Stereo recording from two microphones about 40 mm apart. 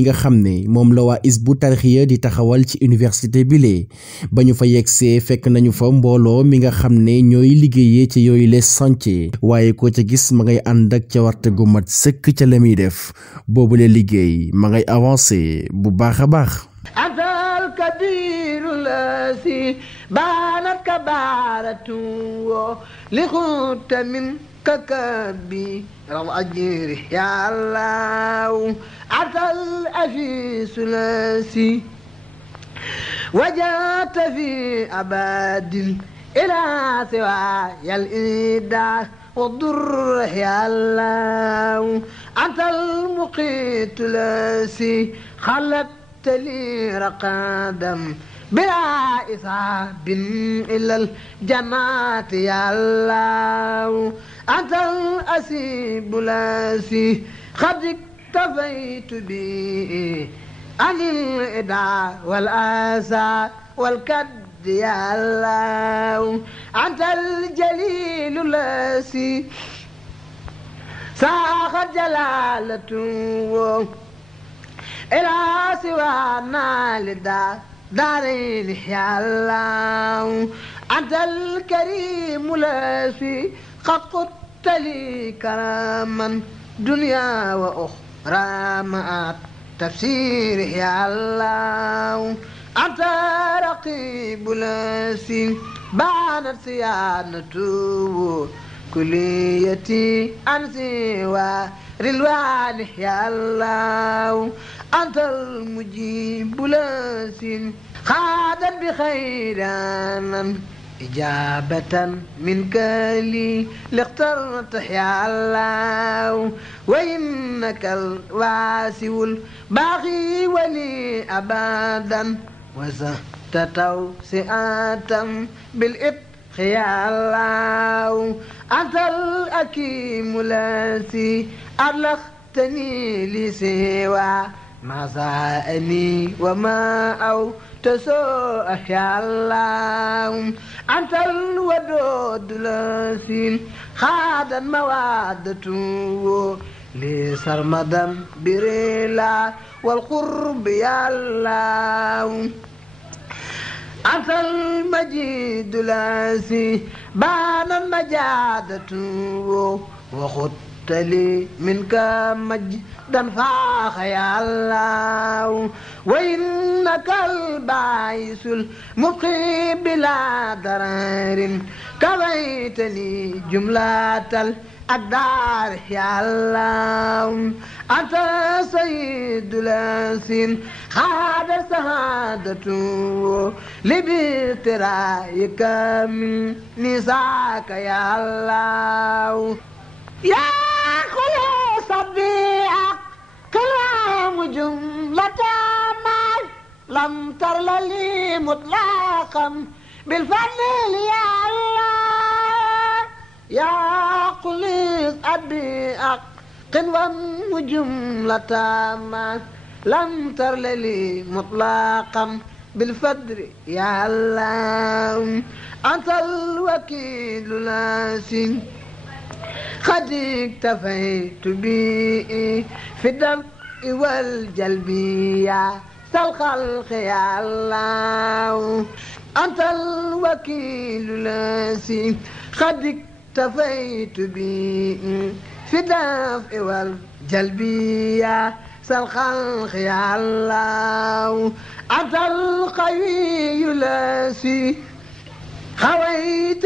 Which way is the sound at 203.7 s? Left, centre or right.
Left.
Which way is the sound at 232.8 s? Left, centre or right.
Left.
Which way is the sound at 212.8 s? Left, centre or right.
Left.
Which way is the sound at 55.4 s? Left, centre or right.
Left.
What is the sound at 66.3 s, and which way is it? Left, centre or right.
Speech, left.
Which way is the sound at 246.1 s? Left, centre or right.
Centre.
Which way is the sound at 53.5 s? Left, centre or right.
Left.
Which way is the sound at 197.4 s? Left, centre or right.
Centre.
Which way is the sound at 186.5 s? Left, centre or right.
Centre.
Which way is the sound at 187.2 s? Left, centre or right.
Left.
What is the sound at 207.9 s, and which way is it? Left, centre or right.
Music, centre.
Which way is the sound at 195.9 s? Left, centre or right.
Centre.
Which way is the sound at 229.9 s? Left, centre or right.
Left.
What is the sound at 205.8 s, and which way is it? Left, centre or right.
Speech, centre.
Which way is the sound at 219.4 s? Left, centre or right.
Left.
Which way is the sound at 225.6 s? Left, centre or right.
Left.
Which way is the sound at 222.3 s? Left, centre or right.
Left.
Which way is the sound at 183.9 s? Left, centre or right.
Centre.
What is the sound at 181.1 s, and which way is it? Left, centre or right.
Child singing, left.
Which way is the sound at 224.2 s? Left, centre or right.
Centre.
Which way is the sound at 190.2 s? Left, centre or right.
Centre.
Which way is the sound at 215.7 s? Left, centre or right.
Centre.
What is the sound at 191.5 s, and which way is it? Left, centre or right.
Music, left.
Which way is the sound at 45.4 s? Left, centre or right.
Left.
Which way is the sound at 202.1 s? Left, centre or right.
Centre.